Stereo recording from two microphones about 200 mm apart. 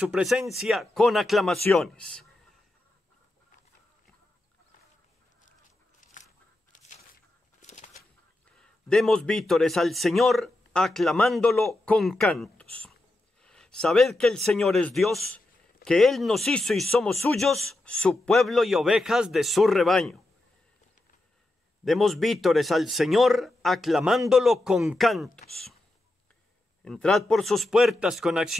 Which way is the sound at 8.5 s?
5° left (ahead or behind).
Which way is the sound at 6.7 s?
40° left (ahead or behind).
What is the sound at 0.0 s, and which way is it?
Speech, 5° right (ahead or behind).